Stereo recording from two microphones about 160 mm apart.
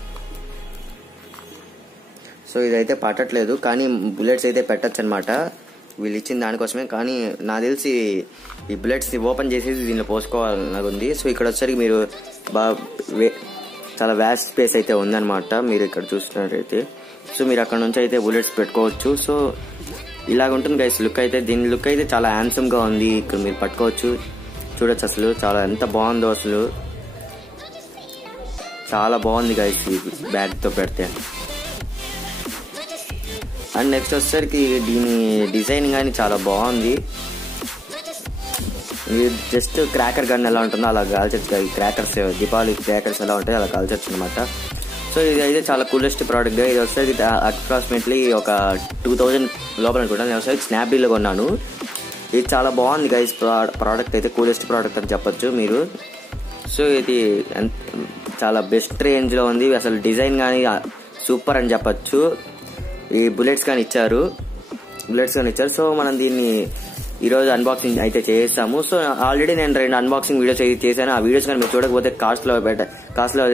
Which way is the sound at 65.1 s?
20° left (ahead or behind).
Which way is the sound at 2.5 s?
15° right (ahead or behind).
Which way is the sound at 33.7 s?
Centre (ahead or behind).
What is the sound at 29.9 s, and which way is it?
Speech, centre (ahead or behind).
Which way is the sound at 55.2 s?
15° left (ahead or behind).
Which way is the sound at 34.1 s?
15° right (ahead or behind).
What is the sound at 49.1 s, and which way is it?
Speech, centre (ahead or behind).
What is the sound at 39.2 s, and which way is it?
Speech, 15° left (ahead or behind).